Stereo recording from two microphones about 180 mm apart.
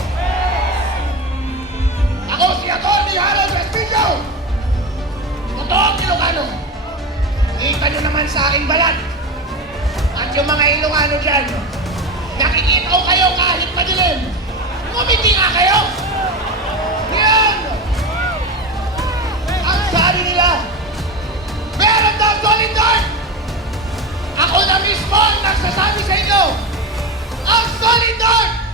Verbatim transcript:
Ako si Atty. Harold Espino! Totoong Ilocano! Kita nyo naman sa aking balat. At yung mga Ilocano dyan, nakikita ko kayo kahit madilim. Ngumiti nga kayo! Yan! Ang sabi nila, meron daw solid dark! Ako na mismo ang nagsasabi sa inyo, ang solid dark!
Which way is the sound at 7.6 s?
20° right (ahead or behind).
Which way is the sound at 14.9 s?
20° right (ahead or behind).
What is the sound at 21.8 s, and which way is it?
Music, 20° right (ahead or behind).